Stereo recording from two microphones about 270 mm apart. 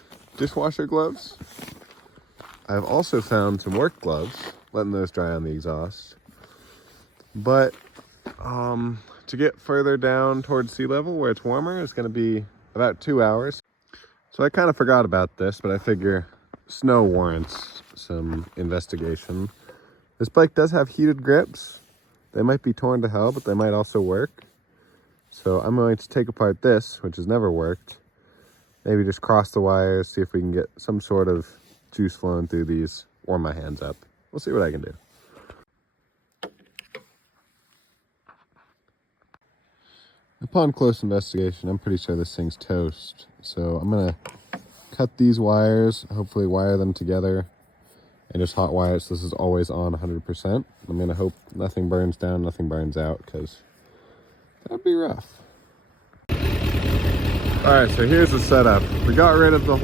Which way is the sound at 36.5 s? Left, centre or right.
Centre.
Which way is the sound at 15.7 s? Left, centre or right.
Centre.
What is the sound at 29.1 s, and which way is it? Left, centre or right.
Speech, centre.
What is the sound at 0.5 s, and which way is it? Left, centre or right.
Speech, centre.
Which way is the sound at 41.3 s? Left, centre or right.
Centre.